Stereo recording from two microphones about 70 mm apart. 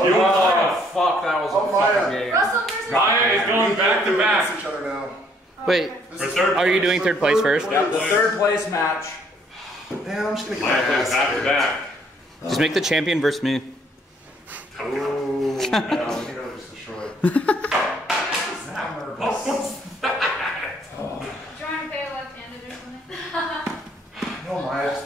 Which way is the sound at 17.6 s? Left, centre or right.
Centre.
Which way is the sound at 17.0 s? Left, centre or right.
Centre.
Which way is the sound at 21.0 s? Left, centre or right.
Left.